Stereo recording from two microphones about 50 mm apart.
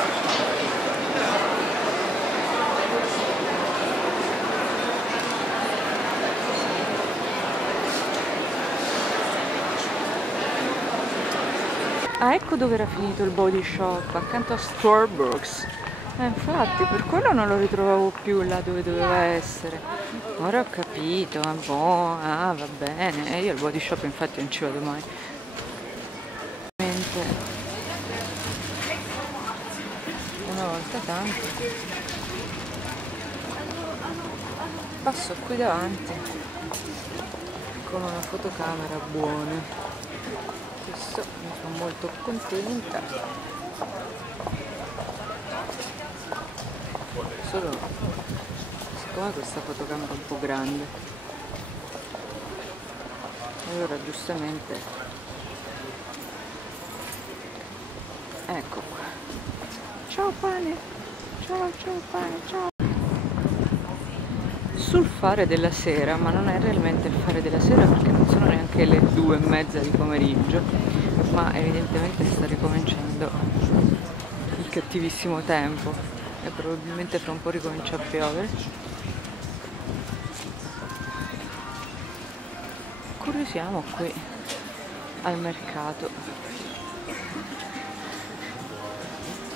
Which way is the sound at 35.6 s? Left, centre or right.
Centre.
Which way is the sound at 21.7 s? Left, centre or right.
Centre.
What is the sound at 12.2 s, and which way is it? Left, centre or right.
Speech, centre.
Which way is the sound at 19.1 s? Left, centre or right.
Centre.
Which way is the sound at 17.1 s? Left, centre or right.
Centre.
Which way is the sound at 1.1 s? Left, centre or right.
Centre.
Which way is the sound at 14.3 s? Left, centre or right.
Centre.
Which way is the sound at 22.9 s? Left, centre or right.
Centre.